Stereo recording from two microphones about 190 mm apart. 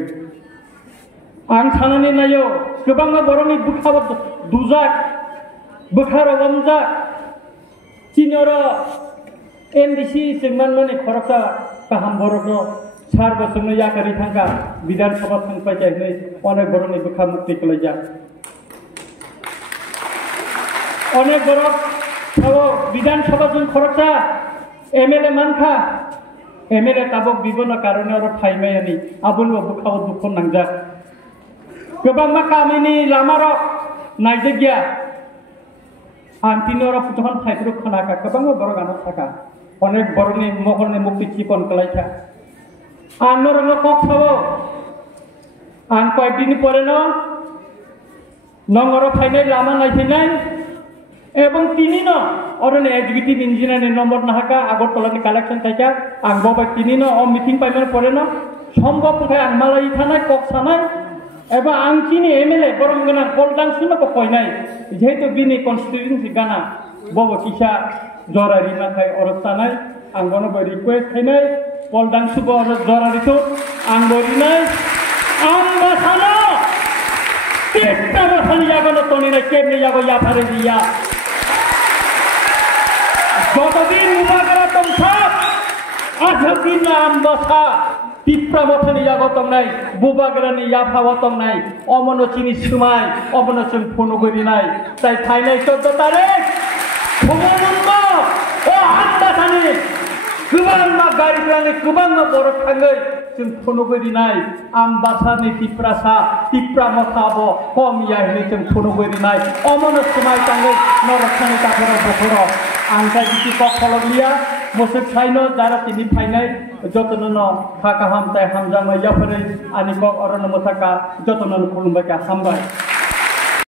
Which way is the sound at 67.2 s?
30° left (ahead or behind).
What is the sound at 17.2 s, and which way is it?
Speech, 25° left (ahead or behind).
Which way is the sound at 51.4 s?
25° left (ahead or behind).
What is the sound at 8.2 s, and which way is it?
A man's voice, 25° left (ahead or behind).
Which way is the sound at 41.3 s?
25° left (ahead or behind).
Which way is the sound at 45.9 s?
30° left (ahead or behind).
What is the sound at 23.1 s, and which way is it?
A man's voice, 30° left (ahead or behind).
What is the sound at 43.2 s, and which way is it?
Speech, 30° left (ahead or behind).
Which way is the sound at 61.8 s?
25° left (ahead or behind).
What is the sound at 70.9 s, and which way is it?
A woman's voice, 30° left (ahead or behind).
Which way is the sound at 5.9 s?
30° left (ahead or behind).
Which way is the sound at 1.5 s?
30° left (ahead or behind).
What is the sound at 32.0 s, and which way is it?
A man's voice, 30° left (ahead or behind).